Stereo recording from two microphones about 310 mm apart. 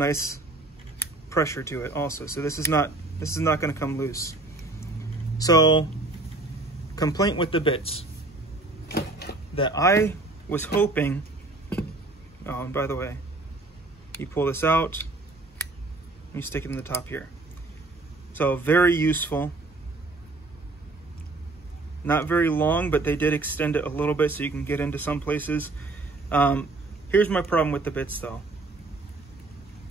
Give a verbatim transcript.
nice pressure to it also. So this is not this is not going to come loose. So, complaint with the bits that I was hoping. Oh, and by the way, you pull this out, and you stick it in the top here. So very useful. Not very long, but they did extend it a little bit so you can get into some places. Um, here's my problem with the bits though.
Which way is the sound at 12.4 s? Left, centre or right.
Centre.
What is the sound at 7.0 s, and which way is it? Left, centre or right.
Speech, centre.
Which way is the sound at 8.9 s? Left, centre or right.
Left.